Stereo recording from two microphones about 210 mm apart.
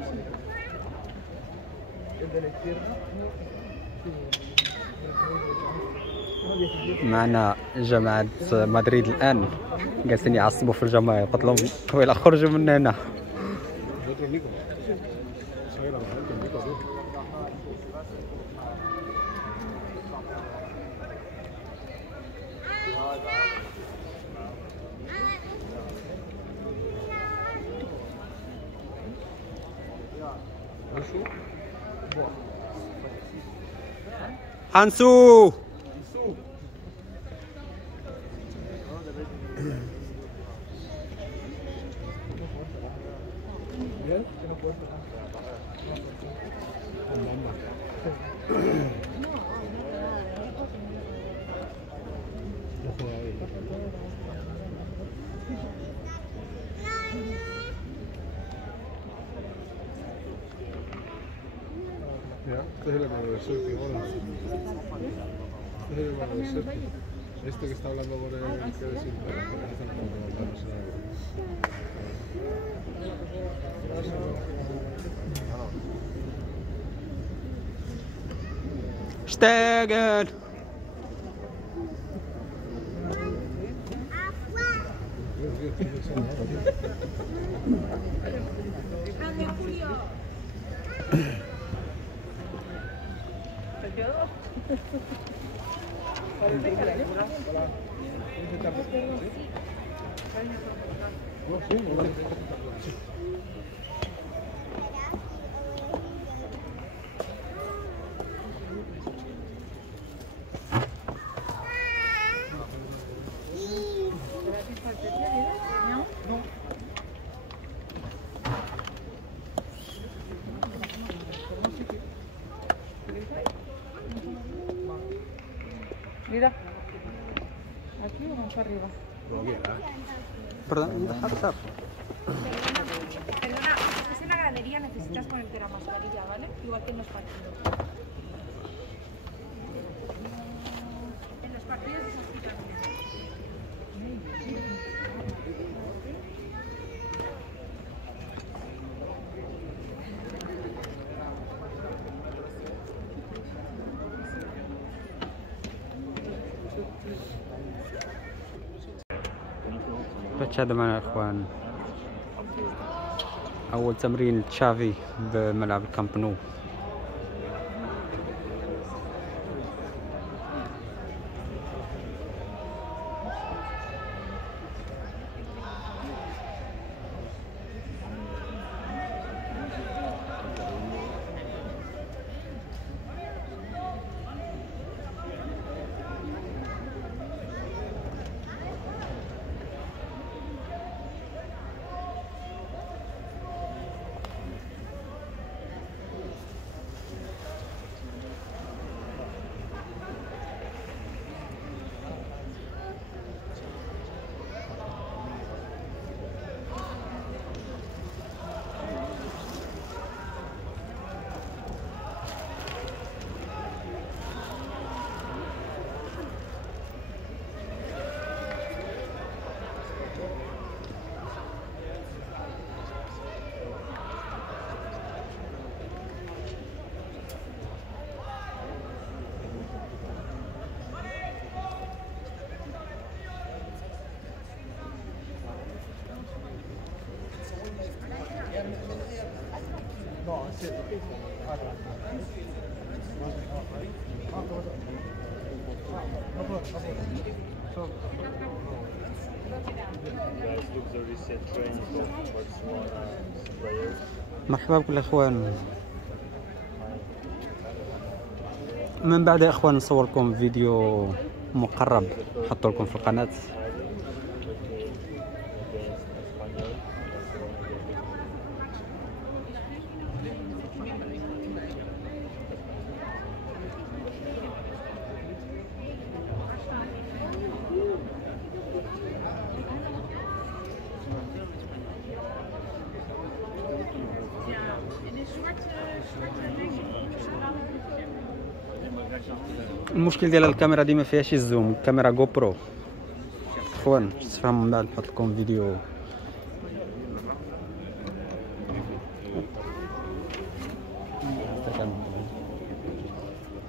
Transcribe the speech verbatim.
معنا جماعة مدريد الآن جالسين يعصبوا في الجماهير، قلت لهم ويلا خرجوا من هنا. أنسو Ja, esta es la conversión que ahora. Esta es la conversión. Este que está hablando por el que decir, اشتاقل Mira, aquí o más arriba. Perdón, perdona, es en la ganadería, necesitas ponerte la mascarilla, ¿vale? Igual que en los partidos. En los partidos es así también. بتشاهدوا معنا يا اخوان اول تمرين تشافي بملعب الكامب نو. مرحبا بكل الاخوان. من بعد يا اخوان نصور لكم فيديو مقرب نحط لكم في القناه. المشكل ديال الكاميرا دي ما فيهاش الزوم، الكاميرا جو برو اخوان تفهموا. من بعد نحط لكم فيديو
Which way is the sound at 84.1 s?
50° right (ahead or behind).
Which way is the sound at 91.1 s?
50° left (ahead or behind).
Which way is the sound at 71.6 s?
10° right (ahead or behind).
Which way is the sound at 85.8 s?
55° left (ahead or behind).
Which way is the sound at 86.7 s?
55° left (ahead or behind).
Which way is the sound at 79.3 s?
5° left (ahead or behind).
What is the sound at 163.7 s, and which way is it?
Speech, 5° left (ahead or behind).